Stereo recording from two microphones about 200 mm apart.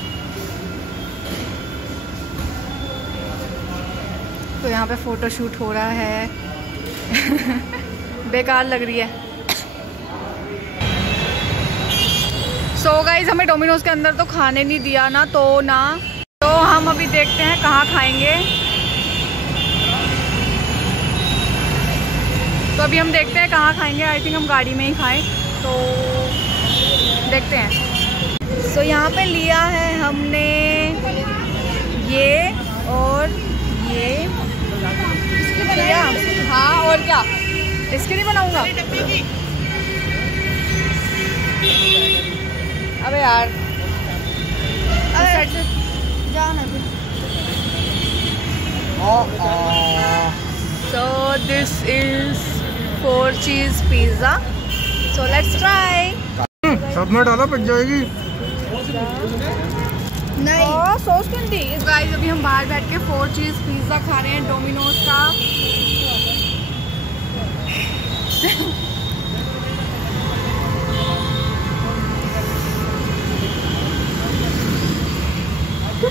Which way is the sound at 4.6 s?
15° right (ahead or behind).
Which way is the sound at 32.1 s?
5° right (ahead or behind).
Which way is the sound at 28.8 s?
Centre (ahead or behind).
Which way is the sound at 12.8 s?
5° right (ahead or behind).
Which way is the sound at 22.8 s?
5° left (ahead or behind).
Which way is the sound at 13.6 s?
30° right (ahead or behind).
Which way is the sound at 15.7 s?
5° right (ahead or behind).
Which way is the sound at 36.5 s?
25° left (ahead or behind).